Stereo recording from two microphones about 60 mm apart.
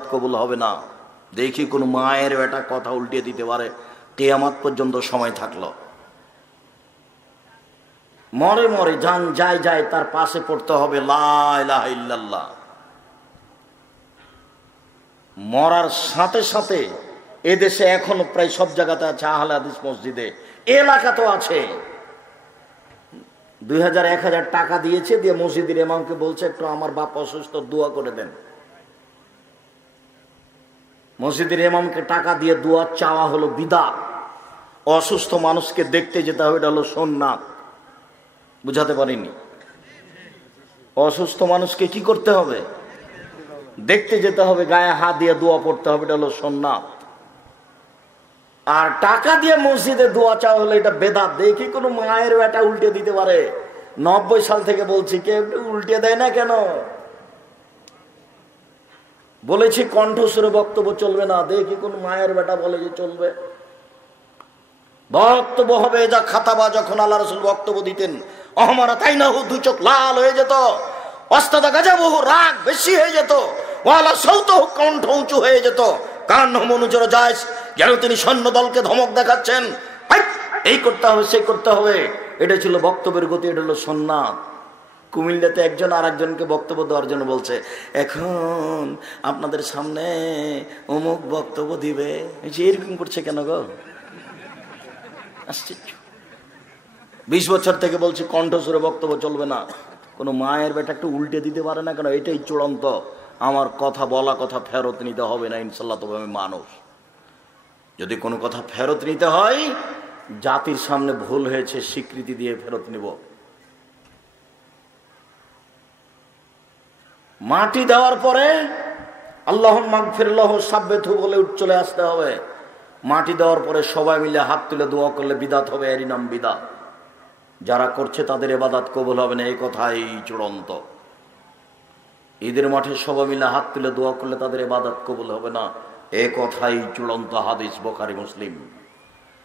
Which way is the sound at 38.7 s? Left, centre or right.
Centre.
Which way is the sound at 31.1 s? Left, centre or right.
Right.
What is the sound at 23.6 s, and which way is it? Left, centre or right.
A man's voice, right.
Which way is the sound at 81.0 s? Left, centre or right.
Centre.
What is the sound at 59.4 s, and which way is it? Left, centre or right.
A man's voice, right.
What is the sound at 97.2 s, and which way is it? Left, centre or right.
A man's voice, centre.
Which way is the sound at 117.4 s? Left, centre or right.
Right.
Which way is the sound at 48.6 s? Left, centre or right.
Centre.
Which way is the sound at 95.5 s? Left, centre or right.
Left.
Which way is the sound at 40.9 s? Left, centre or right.
Left.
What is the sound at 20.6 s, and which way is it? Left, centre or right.
A man's voice, right.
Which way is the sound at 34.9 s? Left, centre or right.
Centre.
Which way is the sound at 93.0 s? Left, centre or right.
Left.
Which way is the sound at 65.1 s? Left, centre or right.
Right.